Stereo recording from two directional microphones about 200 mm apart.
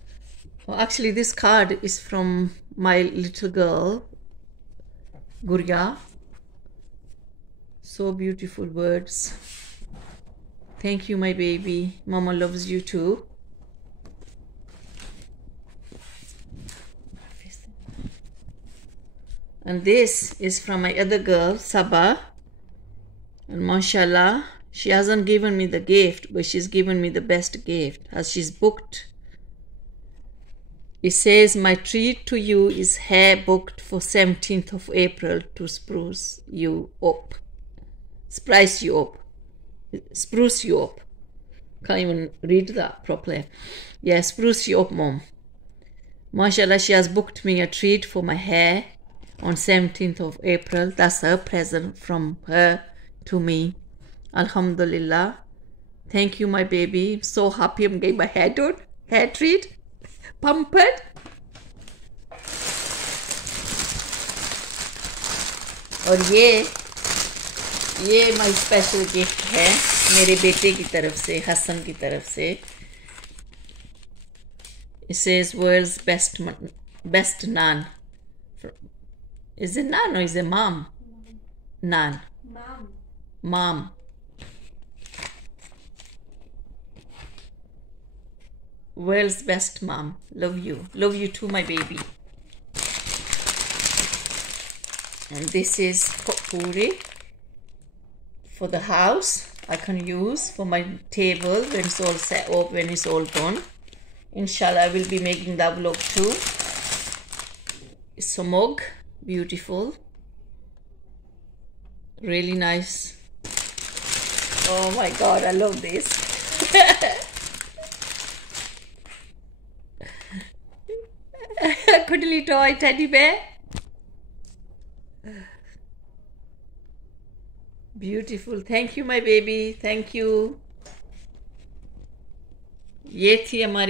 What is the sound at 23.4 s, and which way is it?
Speech, 60° right (ahead or behind).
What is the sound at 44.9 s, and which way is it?
Speech, 55° right (ahead or behind).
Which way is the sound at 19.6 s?
55° right (ahead or behind).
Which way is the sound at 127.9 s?
50° right (ahead or behind).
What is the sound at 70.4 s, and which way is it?
A woman's voice, 60° right (ahead or behind).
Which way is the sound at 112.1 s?
55° right (ahead or behind).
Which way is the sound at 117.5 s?
15° right (ahead or behind).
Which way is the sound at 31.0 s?
55° right (ahead or behind).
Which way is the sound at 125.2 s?
55° right (ahead or behind).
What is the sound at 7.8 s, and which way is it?
Speech, 55° right (ahead or behind).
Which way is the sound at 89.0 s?
60° right (ahead or behind).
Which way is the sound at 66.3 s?
55° right (ahead or behind).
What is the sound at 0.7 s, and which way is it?
Speech, 55° right (ahead or behind).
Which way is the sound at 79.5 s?
55° right (ahead or behind).